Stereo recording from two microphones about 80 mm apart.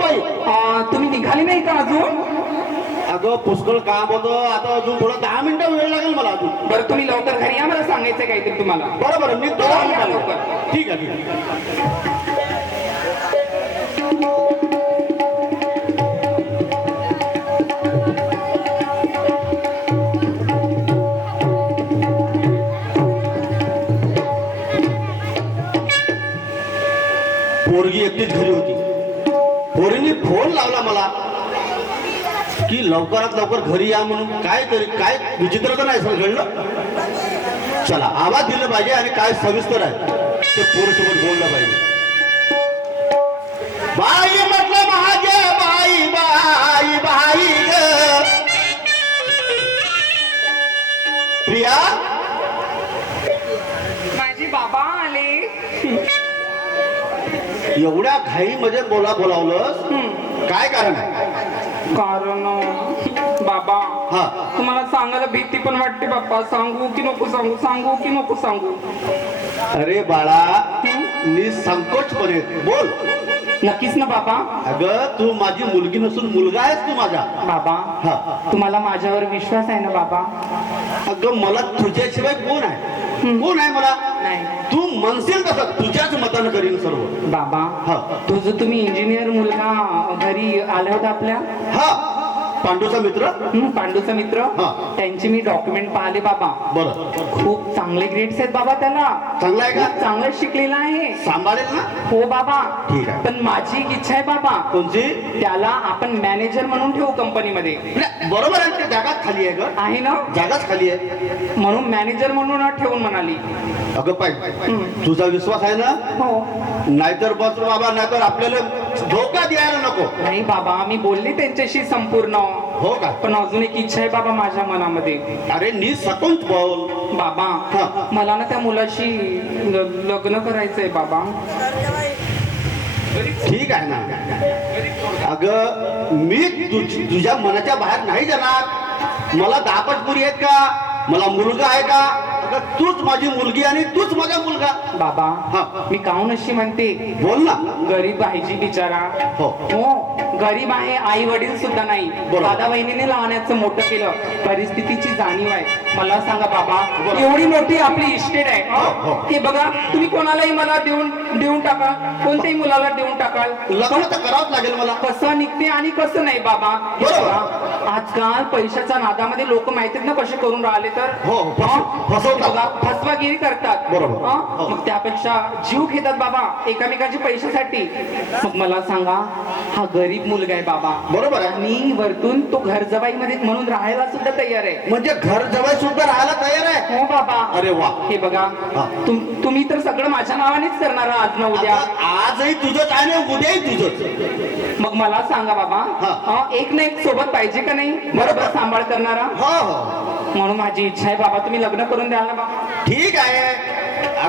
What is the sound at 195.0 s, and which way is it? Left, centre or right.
A man's voice, right.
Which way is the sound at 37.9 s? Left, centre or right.
Right.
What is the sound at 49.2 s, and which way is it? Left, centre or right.
Music, right.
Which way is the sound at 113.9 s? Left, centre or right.
Right.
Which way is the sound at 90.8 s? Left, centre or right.
Right.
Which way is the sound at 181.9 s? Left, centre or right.
Right.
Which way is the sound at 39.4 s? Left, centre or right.
Right.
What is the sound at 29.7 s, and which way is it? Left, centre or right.
Speech, right.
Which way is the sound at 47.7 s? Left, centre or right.
Left.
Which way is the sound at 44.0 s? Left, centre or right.
Left.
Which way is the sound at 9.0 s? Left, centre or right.
Right.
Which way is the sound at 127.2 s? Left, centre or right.
Right.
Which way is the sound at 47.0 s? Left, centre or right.
Left.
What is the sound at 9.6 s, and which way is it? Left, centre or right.
Speech, right.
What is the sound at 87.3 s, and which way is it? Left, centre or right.
A man's voice, right.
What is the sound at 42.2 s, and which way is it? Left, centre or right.
Music, right.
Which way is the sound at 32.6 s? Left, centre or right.
Right.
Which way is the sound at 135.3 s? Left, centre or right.
Right.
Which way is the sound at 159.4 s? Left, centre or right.
Right.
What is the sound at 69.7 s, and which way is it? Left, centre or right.
A man's voice, right.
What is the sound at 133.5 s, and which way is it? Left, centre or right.
A man's voice, right.